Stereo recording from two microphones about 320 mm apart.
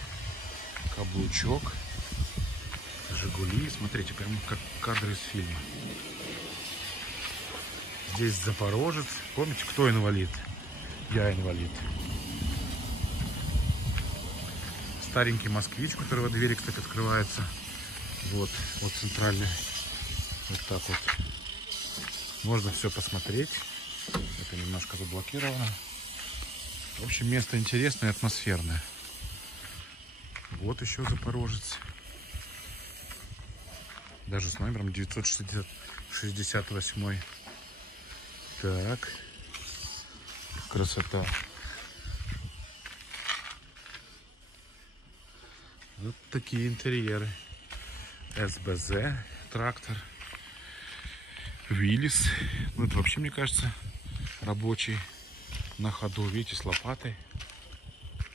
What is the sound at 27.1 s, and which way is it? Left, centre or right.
Speech, centre.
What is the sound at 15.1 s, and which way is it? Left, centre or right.
Speech, centre.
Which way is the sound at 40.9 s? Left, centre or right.
Centre.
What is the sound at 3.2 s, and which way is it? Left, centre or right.
Speech, centre.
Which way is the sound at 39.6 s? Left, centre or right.
Centre.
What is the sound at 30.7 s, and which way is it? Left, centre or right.
Speech, centre.